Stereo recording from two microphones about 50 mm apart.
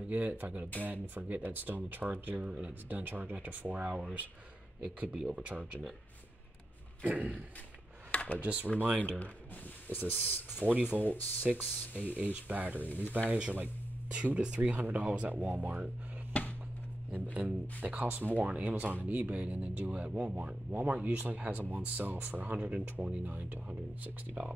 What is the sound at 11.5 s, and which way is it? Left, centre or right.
Speech, left.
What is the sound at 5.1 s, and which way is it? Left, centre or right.
Speech, centre.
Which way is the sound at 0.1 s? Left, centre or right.
Right.